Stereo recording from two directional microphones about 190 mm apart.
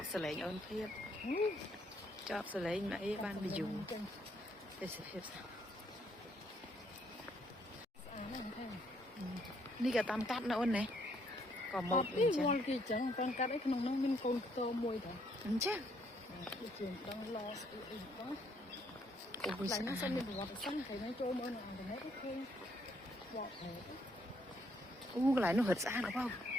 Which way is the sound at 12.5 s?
40° left (ahead or behind).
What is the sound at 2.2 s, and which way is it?
Speech, 5° right (ahead or behind).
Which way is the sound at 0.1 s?
Centre (ahead or behind).